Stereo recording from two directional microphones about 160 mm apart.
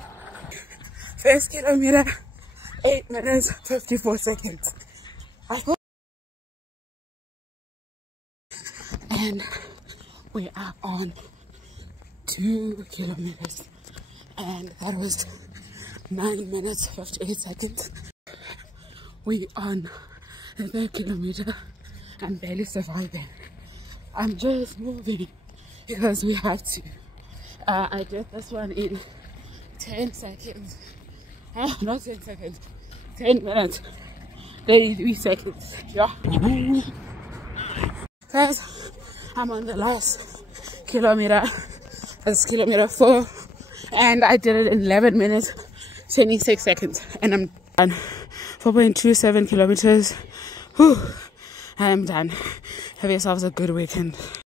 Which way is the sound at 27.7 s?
35° right (ahead or behind).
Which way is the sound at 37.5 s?
45° left (ahead or behind).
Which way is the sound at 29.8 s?
55° right (ahead or behind).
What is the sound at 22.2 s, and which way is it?
A woman's voice, 20° right (ahead or behind).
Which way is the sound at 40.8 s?
10° right (ahead or behind).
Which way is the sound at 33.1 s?
45° right (ahead or behind).